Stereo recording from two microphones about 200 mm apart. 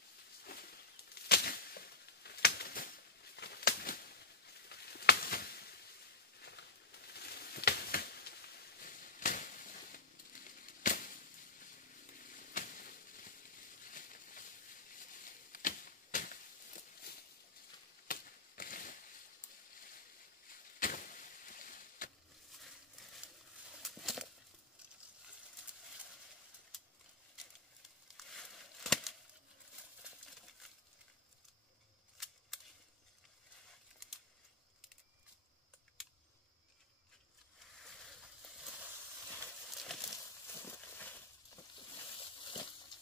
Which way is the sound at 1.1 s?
50° left (ahead or behind).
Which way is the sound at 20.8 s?
40° left (ahead or behind).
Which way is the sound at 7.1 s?
50° left (ahead or behind).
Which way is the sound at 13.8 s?
40° left (ahead or behind).